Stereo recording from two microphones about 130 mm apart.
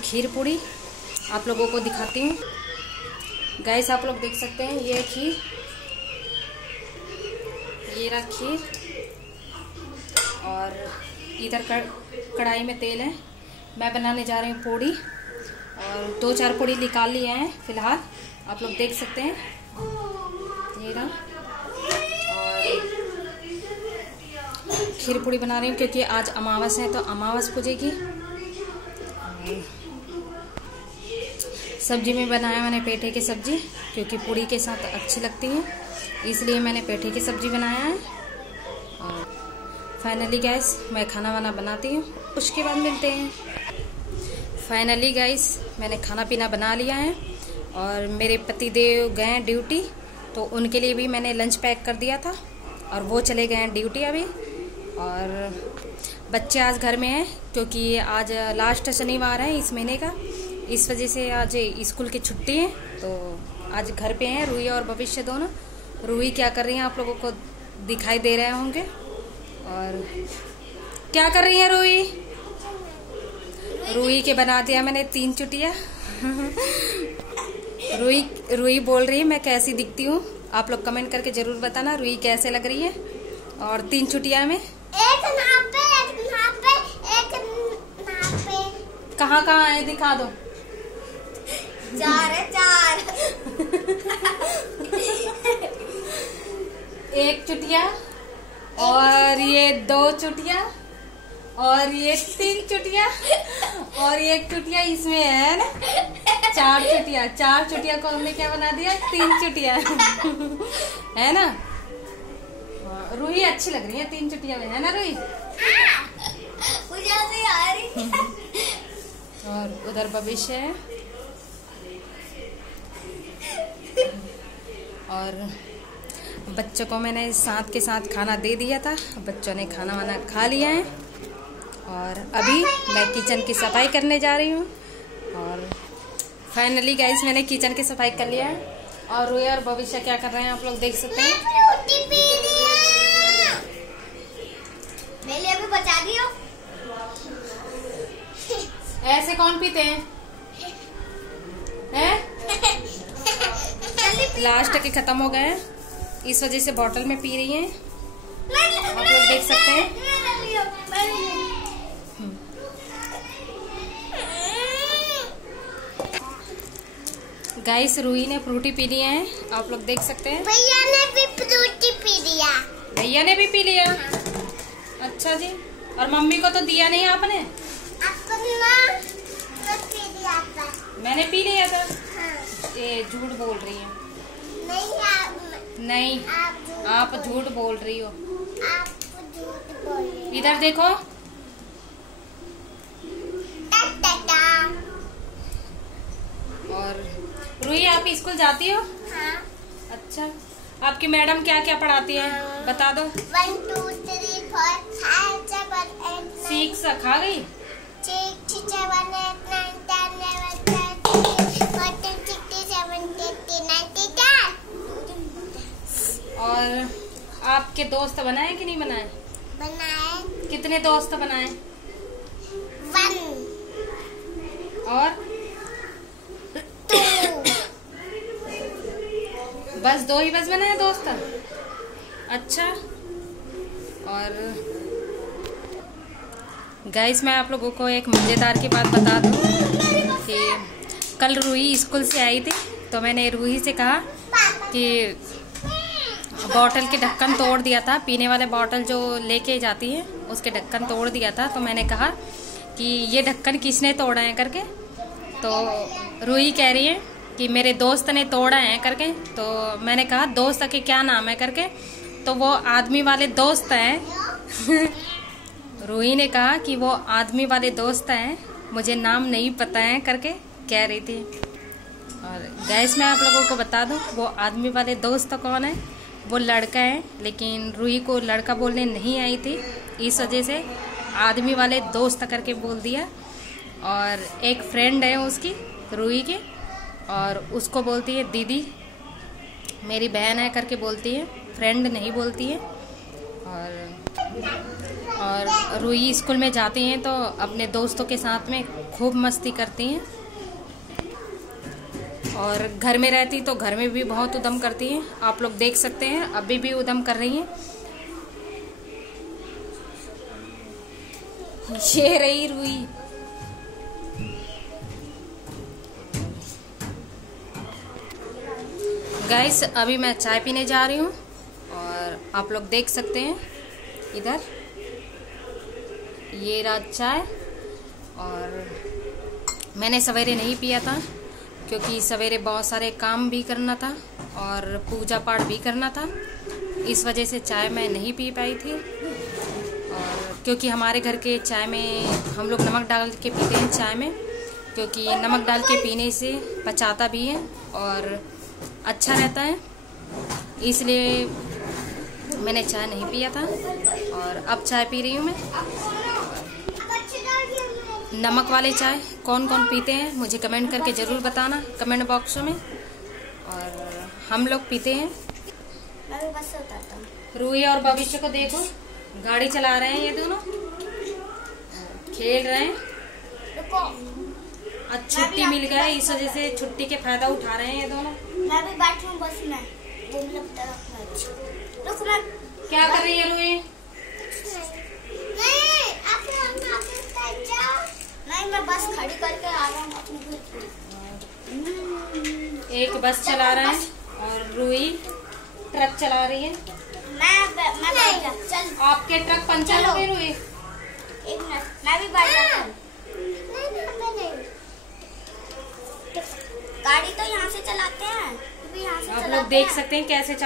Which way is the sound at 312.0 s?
35° left (ahead or behind).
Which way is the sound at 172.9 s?
60° left (ahead or behind).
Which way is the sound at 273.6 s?
15° left (ahead or behind).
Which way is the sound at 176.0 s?
55° left (ahead or behind).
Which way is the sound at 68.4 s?
15° left (ahead or behind).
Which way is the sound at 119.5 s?
35° left (ahead or behind).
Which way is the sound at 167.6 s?
25° left (ahead or behind).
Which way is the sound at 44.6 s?
15° left (ahead or behind).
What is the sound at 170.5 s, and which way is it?
Child singing, 5° right (ahead or behind).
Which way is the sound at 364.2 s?
25° left (ahead or behind).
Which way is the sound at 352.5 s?
10° left (ahead or behind).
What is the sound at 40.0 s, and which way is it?
A woman's voice, 20° left (ahead or behind).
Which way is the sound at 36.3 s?
15° left (ahead or behind).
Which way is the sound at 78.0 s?
20° left (ahead or behind).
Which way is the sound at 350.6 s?
20° left (ahead or behind).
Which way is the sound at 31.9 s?
15° left (ahead or behind).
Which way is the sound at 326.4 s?
10° left (ahead or behind).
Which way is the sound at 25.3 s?
30° left (ahead or behind).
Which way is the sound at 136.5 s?
25° left (ahead or behind).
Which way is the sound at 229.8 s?
50° left (ahead or behind).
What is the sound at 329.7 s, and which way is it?
A woman's voice, 15° left (ahead or behind).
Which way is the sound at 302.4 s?
20° left (ahead or behind).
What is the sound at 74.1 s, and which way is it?
A woman's voice, 20° left (ahead or behind).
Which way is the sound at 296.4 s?
15° left (ahead or behind).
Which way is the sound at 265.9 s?
15° left (ahead or behind).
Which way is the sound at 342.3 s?
20° left (ahead or behind).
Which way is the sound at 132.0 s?
20° left (ahead or behind).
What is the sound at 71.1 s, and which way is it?
A woman's voice, 20° left (ahead or behind).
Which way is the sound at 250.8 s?
15° left (ahead or behind).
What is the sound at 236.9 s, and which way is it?
A woman's voice, 15° left (ahead or behind).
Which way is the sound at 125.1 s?
35° left (ahead or behind).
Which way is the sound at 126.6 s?
20° left (ahead or behind).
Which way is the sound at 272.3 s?
15° left (ahead or behind).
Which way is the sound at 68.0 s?
15° left (ahead or behind).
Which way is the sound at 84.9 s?
10° right (ahead or behind).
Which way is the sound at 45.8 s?
15° left (ahead or behind).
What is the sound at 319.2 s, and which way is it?
A woman's voice, 15° left (ahead or behind).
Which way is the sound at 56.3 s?
15° left (ahead or behind).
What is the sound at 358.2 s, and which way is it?
A woman's voice, 20° left (ahead or behind).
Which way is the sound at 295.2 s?
15° left (ahead or behind).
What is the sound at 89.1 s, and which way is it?
A woman's voice, 20° left (ahead or behind).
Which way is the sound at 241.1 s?
10° left (ahead or behind).